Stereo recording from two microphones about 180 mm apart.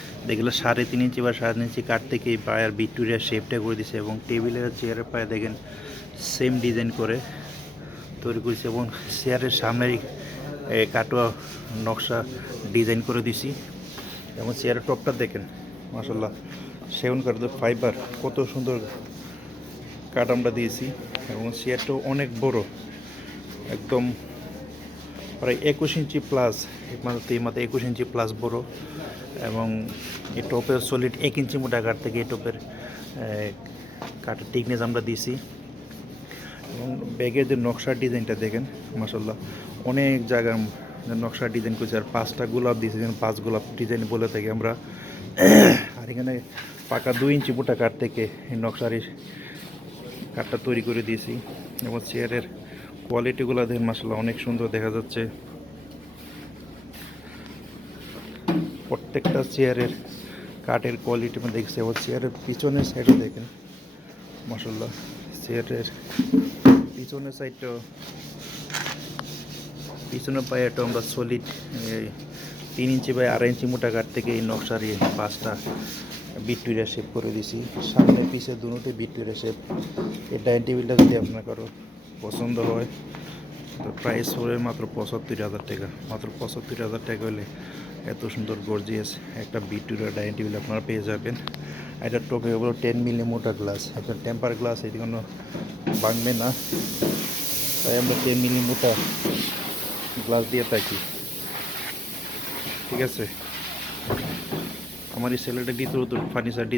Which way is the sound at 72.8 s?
5° right (ahead or behind).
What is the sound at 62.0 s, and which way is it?
Speech, 20° right (ahead or behind).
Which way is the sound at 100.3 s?
35° right (ahead or behind).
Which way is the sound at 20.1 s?
10° right (ahead or behind).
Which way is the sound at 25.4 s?
5° right (ahead or behind).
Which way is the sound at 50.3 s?
10° right (ahead or behind).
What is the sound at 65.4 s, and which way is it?
Speech, 10° right (ahead or behind).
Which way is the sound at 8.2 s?
10° right (ahead or behind).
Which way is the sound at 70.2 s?
5° right (ahead or behind).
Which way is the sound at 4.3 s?
15° left (ahead or behind).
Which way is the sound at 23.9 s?
5° right (ahead or behind).